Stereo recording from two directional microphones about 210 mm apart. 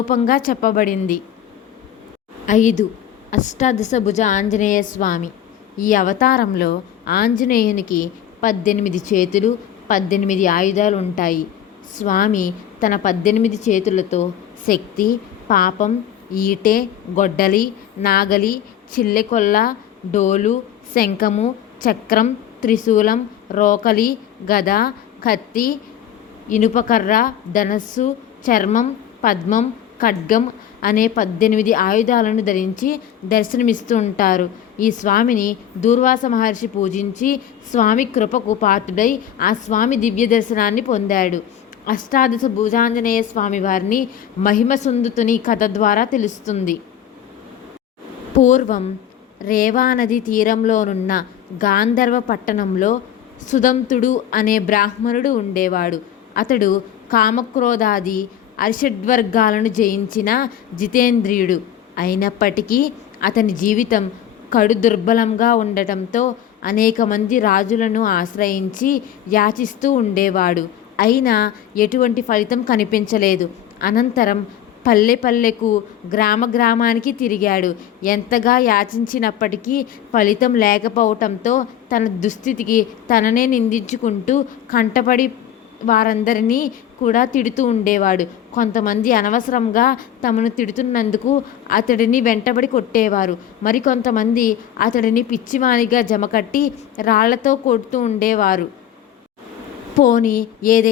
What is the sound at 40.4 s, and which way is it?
Speech, 40° left (ahead or behind).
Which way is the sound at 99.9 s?
40° left (ahead or behind).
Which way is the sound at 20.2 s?
35° left (ahead or behind).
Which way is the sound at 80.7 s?
40° left (ahead or behind).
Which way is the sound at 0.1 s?
40° left (ahead or behind).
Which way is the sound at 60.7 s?
40° left (ahead or behind).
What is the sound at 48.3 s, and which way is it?
Speech, 35° left (ahead or behind).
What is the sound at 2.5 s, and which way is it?
A woman's voice, 35° left (ahead or behind).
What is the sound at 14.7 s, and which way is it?
A woman's voice, 45° left (ahead or behind).